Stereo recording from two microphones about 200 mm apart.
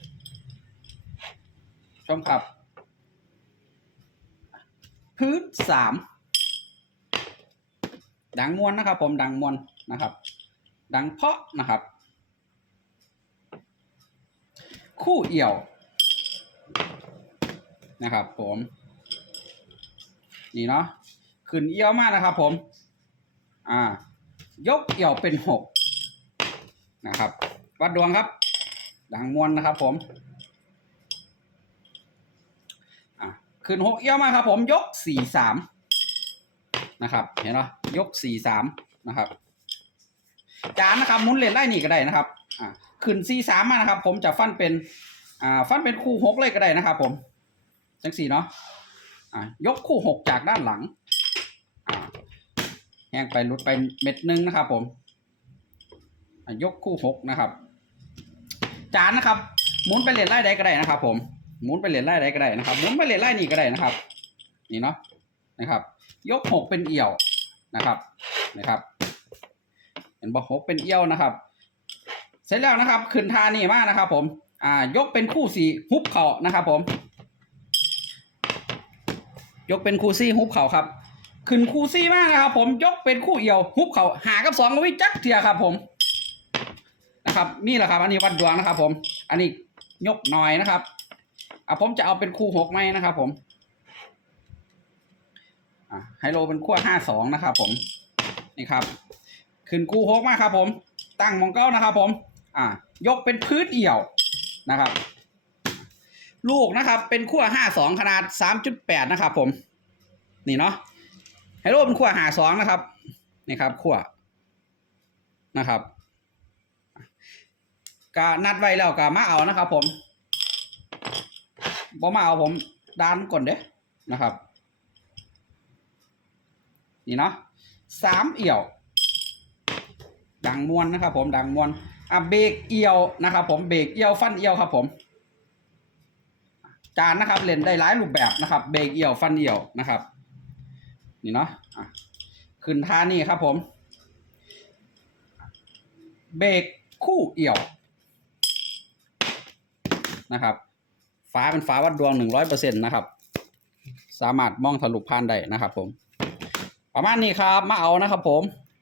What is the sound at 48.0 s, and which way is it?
Speech, 60° left (ahead or behind).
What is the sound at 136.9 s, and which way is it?
Speech, 55° left (ahead or behind).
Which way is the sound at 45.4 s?
60° left (ahead or behind).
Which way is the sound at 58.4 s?
60° left (ahead or behind).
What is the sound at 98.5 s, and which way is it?
Speech, 55° left (ahead or behind).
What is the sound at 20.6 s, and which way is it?
Speech, 60° left (ahead or behind).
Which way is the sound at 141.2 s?
55° left (ahead or behind).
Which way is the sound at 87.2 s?
55° left (ahead or behind).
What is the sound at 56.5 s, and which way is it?
Speech, 60° left (ahead or behind).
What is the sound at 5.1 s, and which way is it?
Speech, 55° left (ahead or behind).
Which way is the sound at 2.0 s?
60° left (ahead or behind).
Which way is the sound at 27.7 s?
50° left (ahead or behind).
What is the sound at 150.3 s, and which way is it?
Speech, 55° left (ahead or behind).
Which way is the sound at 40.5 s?
55° left (ahead or behind).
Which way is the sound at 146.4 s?
60° left (ahead or behind).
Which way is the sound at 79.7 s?
40° left (ahead or behind).